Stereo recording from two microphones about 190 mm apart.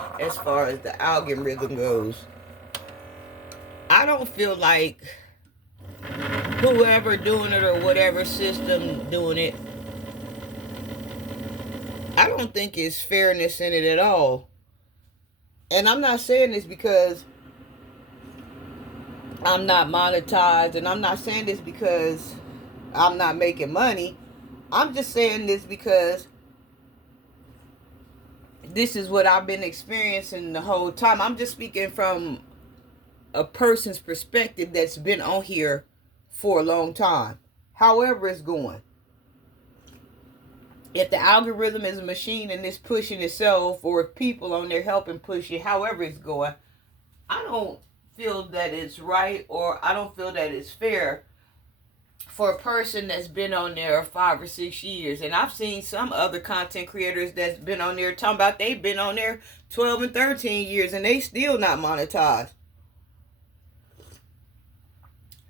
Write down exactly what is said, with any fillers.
as far as the algorithm goes. I don't feel like whoever doing it or whatever system doing it, I don't think it's fairness in it at all. And I'm not saying this because I'm not monetized, and I'm not saying this because I'm not making money. I'm just saying this because this is what I've been experiencing the whole time. I'm just speaking from a person's perspective that's been on here for a long time. However it's going. If the algorithm is a machine and it's pushing itself, or if people on there helping push it, however it's going, I don't feel that it's right, or I don't feel that it's fair for a person that's been on there five or six years. And I've seen some other content creators that's been on there talking about they've been on there twelve and thirteen years and they still not monetized.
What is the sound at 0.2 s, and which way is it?
Speech, 10° left (ahead or behind).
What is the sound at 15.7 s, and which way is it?
Speech, 35° left (ahead or behind).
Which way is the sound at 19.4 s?
30° left (ahead or behind).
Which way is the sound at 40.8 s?
20° left (ahead or behind).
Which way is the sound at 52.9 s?
5° left (ahead or behind).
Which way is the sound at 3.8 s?
40° left (ahead or behind).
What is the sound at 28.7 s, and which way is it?
Speech, 25° left (ahead or behind).